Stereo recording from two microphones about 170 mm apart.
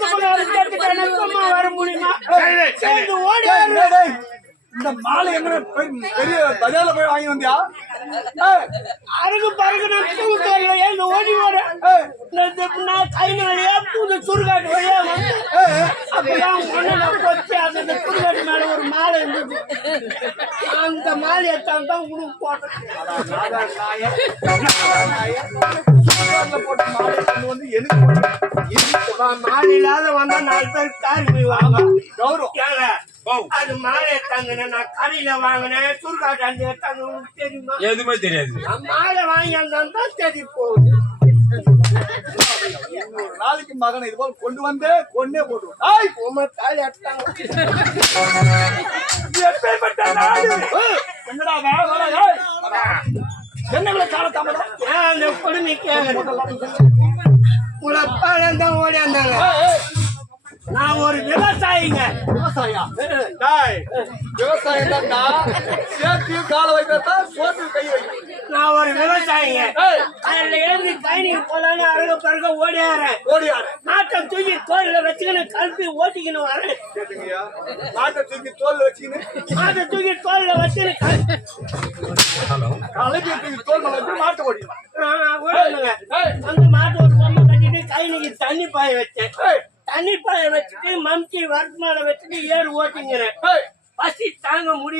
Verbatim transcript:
வர முடியுமா? இந்த மாலை எங்க பெரிய பஜார்ல போய் வாங்கி வந்தியா? அருகு பருகு நான் ஓடி வரேன். நான் கையில வழியா பூந்த சுருகாட்டு வழியா வந்து அப்பதான் போச்சு. அந்த சுருகாட்டு மேல ஒரு மாலை இருந்தது. அந்த மாலையை தான் தான் உனக்கு போட்டேன். போட்ட மாலை வந்து எனக்கு மாலை இல்லாத வந்தா நாலு பேர் காரி போய் வாங்க கௌரவம். அது மாலை தாங்க நான் கடையில வாங்கினேன். சுருக்காட்டாண்டு தாங்க தெரியுமா? எதுவுமே தெரியாது. மாலை வாங்கி அந்த தெரிய போகுது. ஒரு நாளைக்கு மகனை இது போல கொண்டு வந்து கொண்டே போட்டுருவோம். தாலி அட்டாங்க என்ன காலத்தாமதான் அந்த கொடுமை உலப்பாளந்தான் ஓடியாந்தாங்க. நான் ஒரு விவசாயிங்க. விவசாயியா? விவசாயம் சேர்த்து கால வைக்கிறதா சோத்து கை வைக்க. நான் ஒரு விவசாயிங்க. அதுல எழுந்து கைனிக்கு போலான்னு அருக பருக ஓடியாறேன். ஓடியாறேன் நாட்டை தூக்கி தோல்ல வச்சுக்கின்னு கழுத்து ஓட்டிக்கின்னு வரேன். நாட்டை தூக்கி தோல்ல வச்சுக்கின்னு நாட்டை தூக்கி தோல்ல வச்சுன்னு கழுத்து தூக்கி தோல் வச்சு மாட்டை ஓடிடுவேன். அந்த மாட்டை ஒரு பொம்மை கட்டிட்டு கைனிக்கு தண்ணி பாய வச்சேன். தண்ணி பாய வச்சுட்டு மம்சி வருமானம் வச்சுட்டு ஏறு ஓட்டிங்கிறேன். பசி தாங்க முடியும்.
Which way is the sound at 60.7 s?
20° right (ahead or behind).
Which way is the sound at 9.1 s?
25° right (ahead or behind).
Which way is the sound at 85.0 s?
20° right (ahead or behind).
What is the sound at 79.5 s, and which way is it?
A woman's voice, 25° right (ahead or behind).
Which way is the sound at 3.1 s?
25° right (ahead or behind).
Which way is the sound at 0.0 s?
90° right.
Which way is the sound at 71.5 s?
25° right (ahead or behind).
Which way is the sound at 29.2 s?
20° right (ahead or behind).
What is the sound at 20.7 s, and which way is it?
A woman's voice, 30° right (ahead or behind).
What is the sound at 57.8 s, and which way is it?
A man's voice, 20° right (ahead or behind).